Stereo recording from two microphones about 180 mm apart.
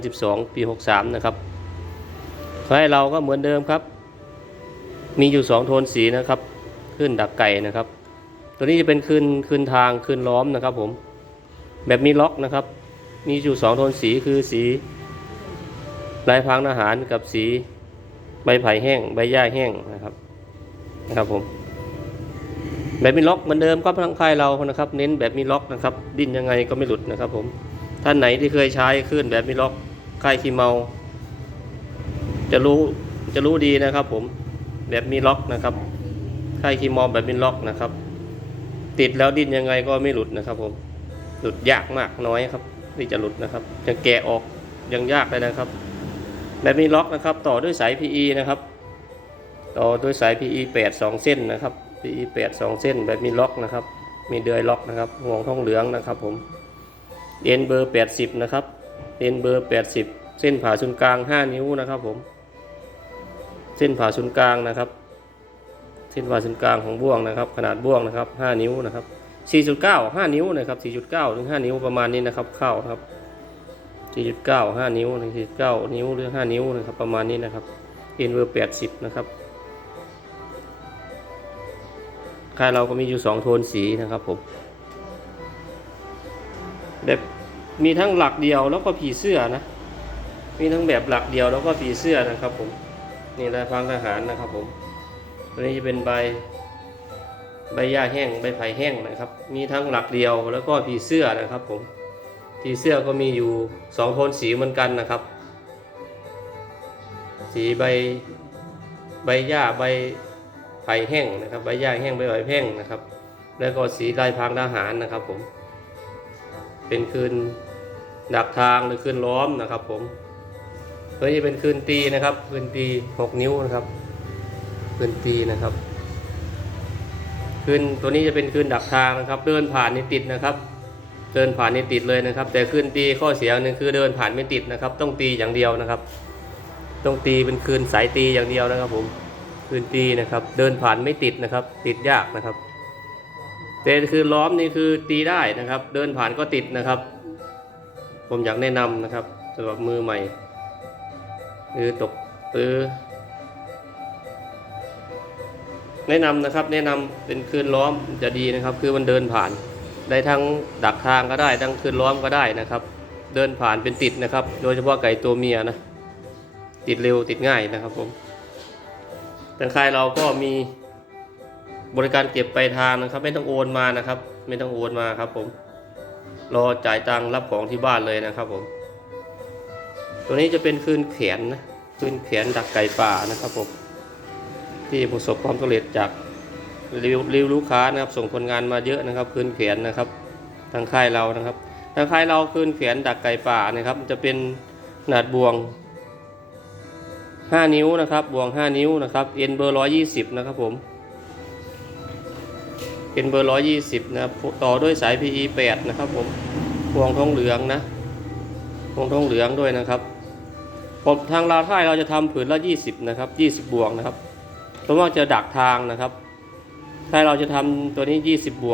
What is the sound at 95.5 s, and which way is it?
Speech, centre (ahead or behind).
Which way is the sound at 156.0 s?
Centre (ahead or behind).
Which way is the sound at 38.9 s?
5° right (ahead or behind).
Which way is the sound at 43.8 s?
5° right (ahead or behind).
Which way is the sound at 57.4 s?
10° right (ahead or behind).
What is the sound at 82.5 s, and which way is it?
Speech, 5° right (ahead or behind).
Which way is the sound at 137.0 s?
10° right (ahead or behind).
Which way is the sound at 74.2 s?
10° right (ahead or behind).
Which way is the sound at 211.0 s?
5° right (ahead or behind).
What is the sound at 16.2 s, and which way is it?
Speech, 10° right (ahead or behind).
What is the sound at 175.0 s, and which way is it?
Speech, centre (ahead or behind).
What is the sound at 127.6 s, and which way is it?
A man's voice, 10° right (ahead or behind).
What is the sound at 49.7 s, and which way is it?
Speech, 5° right (ahead or behind).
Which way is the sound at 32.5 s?
Centre (ahead or behind).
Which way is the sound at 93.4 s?
Centre (ahead or behind).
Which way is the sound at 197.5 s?
5° right (ahead or behind).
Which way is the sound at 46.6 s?
Centre (ahead or behind).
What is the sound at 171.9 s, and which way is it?
Speech, centre (ahead or behind).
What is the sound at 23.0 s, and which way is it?
A man's voice, 5° right (ahead or behind).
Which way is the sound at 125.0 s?
20° right (ahead or behind).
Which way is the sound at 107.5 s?
5° right (ahead or behind).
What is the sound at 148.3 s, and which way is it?
Speech, 5° right (ahead or behind).